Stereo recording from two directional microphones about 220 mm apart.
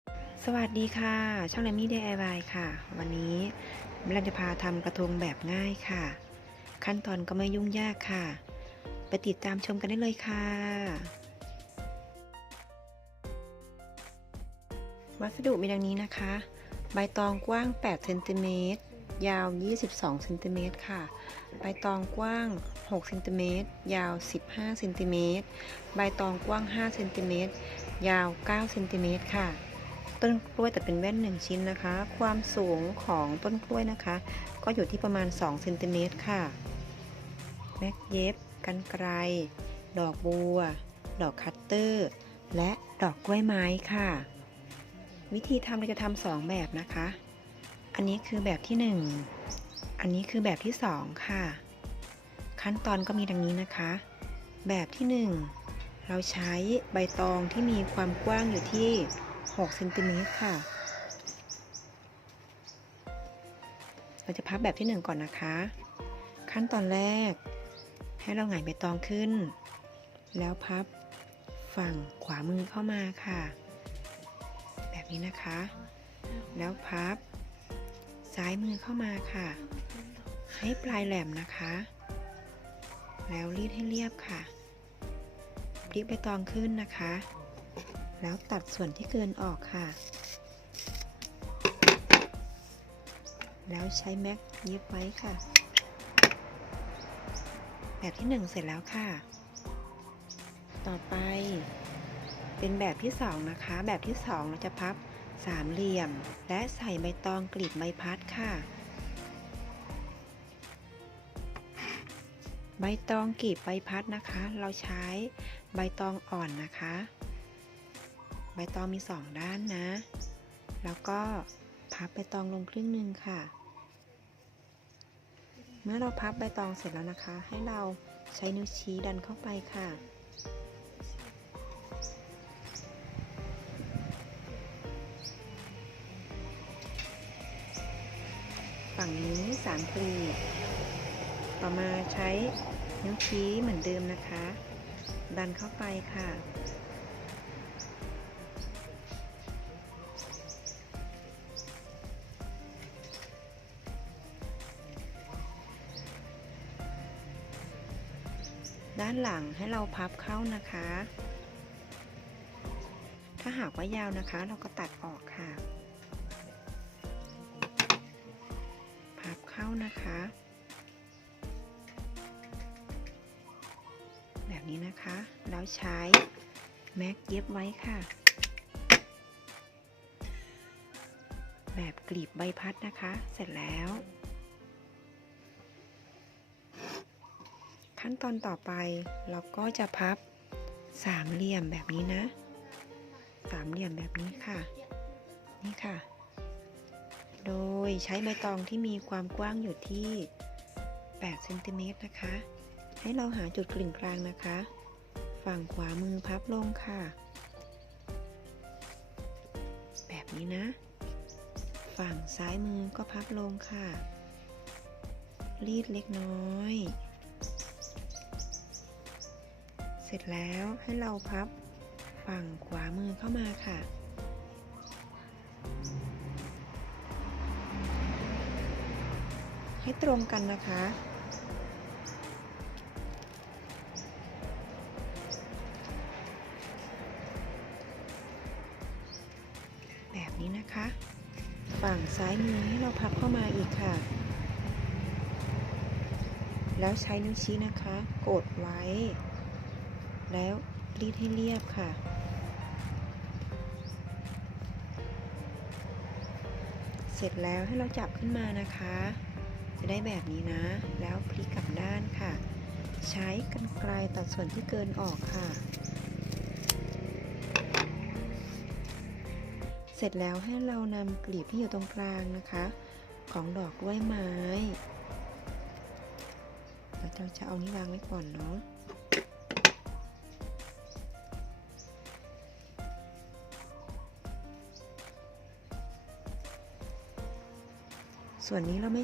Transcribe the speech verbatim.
สวัสดีค่ะช่องแรมมี่ ดี ไอ วาย ค่ะวันนี้เราจะพาทำกระทงแบบง่ายค่ะขั้นตอนก็ไม่ยุ่งยากค่ะไปติดตามชมกันได้เลยค่ะวัสดุมีดังนี้นะคะใบตองกว้างแปดเซนติเมตรยาวยี่สิบสองเซนติเมตรค่ะใบตองกว้างหกเซนติเมตรยาวสิบห้าเซนติเมตรใบตองกว้างห้าเซนติเมตรยาวเก้าเซนติเมตรค่ะต้นกล้วยแต่เป็นแว่นหนึ่งชิ้นนะคะความสูงของต้นกล้วยนะคะก็อยู่ที่ประมาณสองเซนติเมตรค่ะแม็กเย็บกรรไกรดอกบัวดอกคัตเตอร์และดอกกล้วยไม้ค่ะวิธีทำเราจะทำสองแบบนะคะอันนี้คือแบบที่หนึ่งอันนี้คือแบบที่สองค่ะขั้นตอนก็มีดังนี้นะคะแบบที่หนึ่งเราใช้ใบตองที่มีความกว้างอยู่ที่หกเซนติเมตรค่ะเราจะพับแบบที่หนึ่งก่อนนะคะขั้นตอนแรกให้เราหงายใบตองขึ้นแล้วพับฝั่งขวามือเข้ามาค่ะแบบนี้นะคะแล้วพับซ้ายมือเข้ามาค่ะให้ปลายแหลมนะคะแล้วรีดให้เรียบค่ะพลิกใบตองขึ้นนะคะแล้วตัดส่วนที่เกินออกค่ะแล้วใช้แม็กเย็บไว้ค่ะแบบที่หนึ่งเสร็จแล้วค่ะต่อไปเป็นแบบที่สองนะคะแบบที่สองเราจะพับสามเหลี่ยมและใส่ใบตองกลีบใบพัดค่ะใบตองกลีบใบพัดนะคะเราใช้ใบตองอ่อนนะคะใบตองมีสองด้านนะแล้วก็พับใบตองลงครึ่งหนึ่งค่ะเมื่อเราพับใบตองเสร็จแล้วนะคะให้เราใช้นิ้วชี้ดันเข้าไปค่ะฝั่งนี้สามกลีบต่อมาใช้นิ้วชี้เหมือนเดิมนะคะดันเข้าไปค่ะด้านหลังให้เราพับเข้านะคะถ้าหากว่ายาวนะคะเราก็ตัดออกค่ะพับเข้านะคะแบบนี้นะคะแล้วใช้แม็กเย็บไว้ค่ะแบบกลีบใบพัดนะคะเสร็จแล้วขั้นตอนต่อไปเราก็จะพับสามเหลี่ยมแบบนี้นะสามเหลี่ยมแบบนี้ค่ะนี่ค่ะโดยใช้ใบตองที่มีความกว้างอยู่ที่แปดเซนติเมตรนะคะให้เราหาจุดกึ่งกลางนะคะฝั่งขวามือพับลงค่ะแบบนี้นะฝั่งซ้ายมือก็พับลงค่ะรีดเล็กน้อยเสร็จแล้วให้เราพับฝั่งขวามือเข้ามาค่ะให้ตรงกันนะคะแบบนี้นะคะฝั่งซ้ายมือให้เราพับเข้ามาอีกค่ะแล้วใช้นิ้วชี้นะคะกดไว้แล้วรีดให้เรียบค่ะเสร็จแล้วให้เราจับขึ้นมานะคะจะได้แบบนี้นะแล้วพลิกกลับด้านค่ะใช้กรรไกรตัดส่วนที่เกินออกค่ะเสร็จแล้วให้เรานำกลีบที่อยู่ตรงกลางนะคะของดอกกล้วยไม้เราจะเอานี้วางไว้ก่อนเนาะส่วนนี้เราไม่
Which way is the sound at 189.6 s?
35° left (ahead or behind).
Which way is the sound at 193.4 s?
10° left (ahead or behind).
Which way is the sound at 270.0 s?
15° right (ahead or behind).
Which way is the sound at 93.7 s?
15° right (ahead or behind).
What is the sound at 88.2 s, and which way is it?
Speech, 15° right (ahead or behind).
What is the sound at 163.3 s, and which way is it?
Speech, centre (ahead or behind).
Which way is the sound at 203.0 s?
15° right (ahead or behind).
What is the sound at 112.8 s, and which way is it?
Speech, centre (ahead or behind).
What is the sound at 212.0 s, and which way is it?
Speech, 25° right (ahead or behind).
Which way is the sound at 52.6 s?
Centre (ahead or behind).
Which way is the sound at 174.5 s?
5° left (ahead or behind).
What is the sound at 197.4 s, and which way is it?
A woman's voice, 5° right (ahead or behind).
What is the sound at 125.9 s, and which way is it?
Speech, 15° right (ahead or behind).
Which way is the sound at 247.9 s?
25° right (ahead or behind).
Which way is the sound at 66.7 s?
15° right (ahead or behind).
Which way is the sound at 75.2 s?
Centre (ahead or behind).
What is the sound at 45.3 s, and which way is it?
Speech, 10° left (ahead or behind).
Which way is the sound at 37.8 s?
10° left (ahead or behind).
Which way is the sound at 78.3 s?
Centre (ahead or behind).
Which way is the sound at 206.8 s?
10° right (ahead or behind).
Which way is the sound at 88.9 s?
20° right (ahead or behind).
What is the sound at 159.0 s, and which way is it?
Speech, centre (ahead or behind).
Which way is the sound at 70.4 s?
20° right (ahead or behind).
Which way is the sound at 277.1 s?
20° right (ahead or behind).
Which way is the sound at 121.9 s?
10° right (ahead or behind).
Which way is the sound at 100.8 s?
20° left (ahead or behind).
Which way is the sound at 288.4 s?
15° right (ahead or behind).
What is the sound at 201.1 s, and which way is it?
Speech, 5° left (ahead or behind).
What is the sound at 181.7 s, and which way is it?
Speech, 5° left (ahead or behind).